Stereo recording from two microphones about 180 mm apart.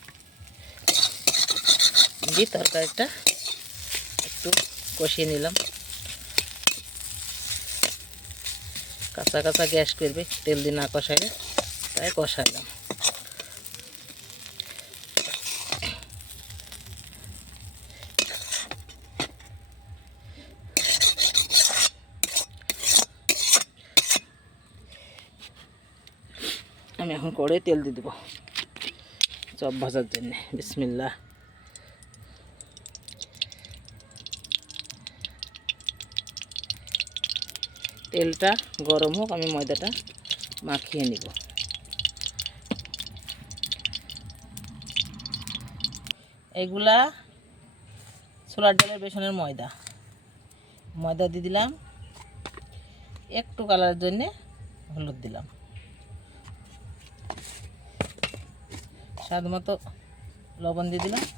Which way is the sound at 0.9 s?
Centre (ahead or behind).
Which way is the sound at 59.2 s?
35° right (ahead or behind).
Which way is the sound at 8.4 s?
10° left (ahead or behind).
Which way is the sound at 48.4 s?
30° right (ahead or behind).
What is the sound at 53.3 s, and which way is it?
Speech, 35° right (ahead or behind).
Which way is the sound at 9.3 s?
5° right (ahead or behind).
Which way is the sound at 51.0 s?
35° right (ahead or behind).